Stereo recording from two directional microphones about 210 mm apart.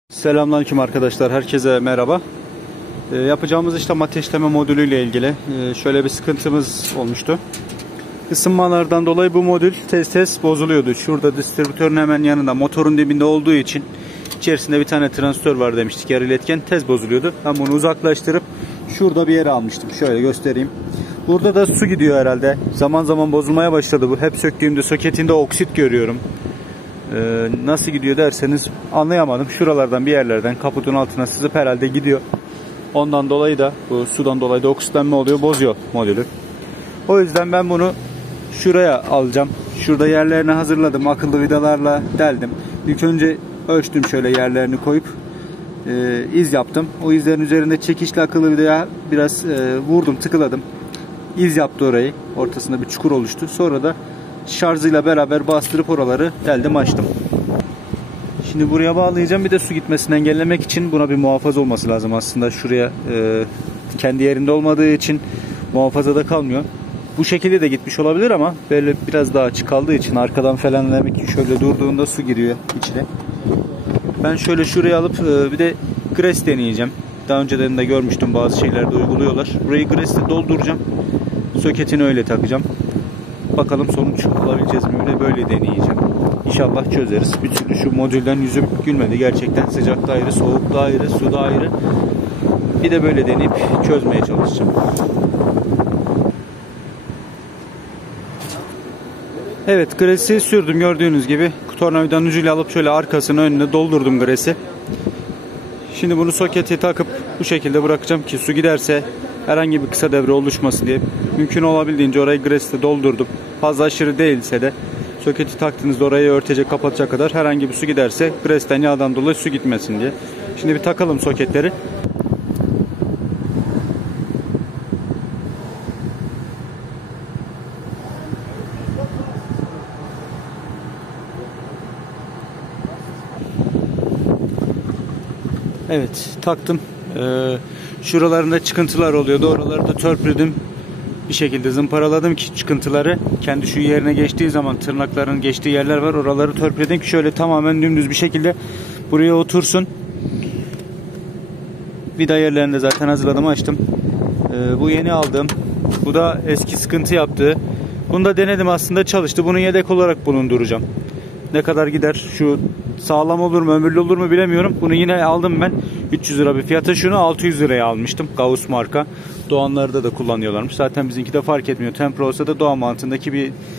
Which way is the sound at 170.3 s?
5° right (ahead or behind).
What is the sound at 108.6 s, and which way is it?
Speech, centre (ahead or behind).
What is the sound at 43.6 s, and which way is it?
Speech, 10° left (ahead or behind).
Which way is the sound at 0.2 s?
5° right (ahead or behind).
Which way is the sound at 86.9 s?
10° right (ahead or behind).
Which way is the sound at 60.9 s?
45° left (ahead or behind).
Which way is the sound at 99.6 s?
5° left (ahead or behind).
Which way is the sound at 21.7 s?
10° right (ahead or behind).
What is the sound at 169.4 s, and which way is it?
Speech, 25° right (ahead or behind).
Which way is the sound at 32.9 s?
25° right (ahead or behind).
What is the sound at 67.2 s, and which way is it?
Speech, 5° left (ahead or behind).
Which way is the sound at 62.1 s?
15° left (ahead or behind).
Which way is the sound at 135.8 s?
Centre (ahead or behind).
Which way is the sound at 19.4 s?
20° left (ahead or behind).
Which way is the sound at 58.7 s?
10° left (ahead or behind).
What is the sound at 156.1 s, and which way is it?
A man's voice, 10° right (ahead or behind).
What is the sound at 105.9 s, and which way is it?
Speech, centre (ahead or behind).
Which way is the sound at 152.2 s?
5° right (ahead or behind).